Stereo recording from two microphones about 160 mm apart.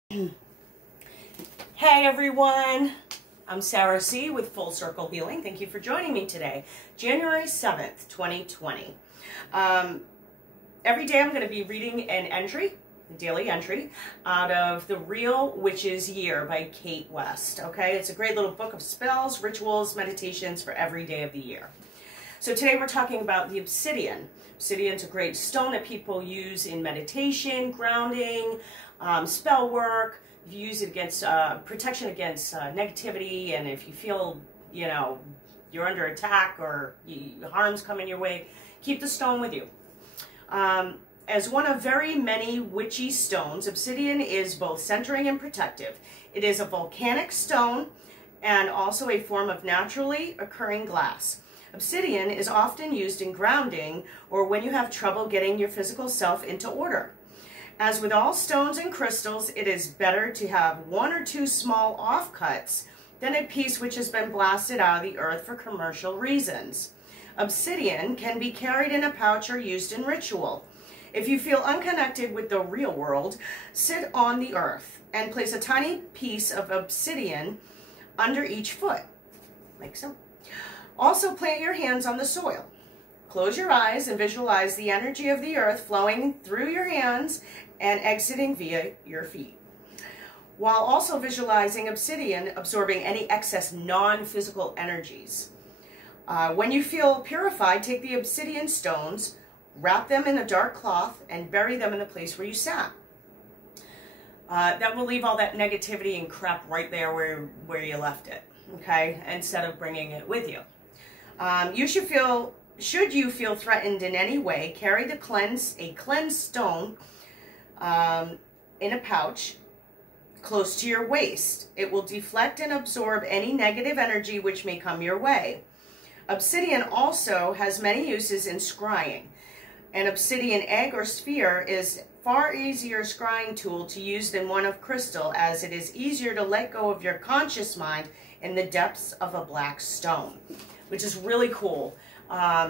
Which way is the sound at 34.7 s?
10° left (ahead or behind).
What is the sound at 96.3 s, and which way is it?
Speech, 10° left (ahead or behind).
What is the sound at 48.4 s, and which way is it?
Speech, 10° left (ahead or behind).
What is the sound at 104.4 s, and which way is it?
Speech, 10° left (ahead or behind).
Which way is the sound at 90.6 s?
10° left (ahead or behind).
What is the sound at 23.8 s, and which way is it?
A woman's voice, 5° left (ahead or behind).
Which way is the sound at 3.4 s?
20° left (ahead or behind).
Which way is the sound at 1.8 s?
35° left (ahead or behind).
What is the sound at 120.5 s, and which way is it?
A woman's voice, 10° left (ahead or behind).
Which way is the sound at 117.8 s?
10° left (ahead or behind).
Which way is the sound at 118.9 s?
10° left (ahead or behind).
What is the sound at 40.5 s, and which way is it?
A woman's voice, 10° left (ahead or behind).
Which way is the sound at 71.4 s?
5° left (ahead or behind).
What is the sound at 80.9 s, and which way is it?
Speech, 5° left (ahead or behind).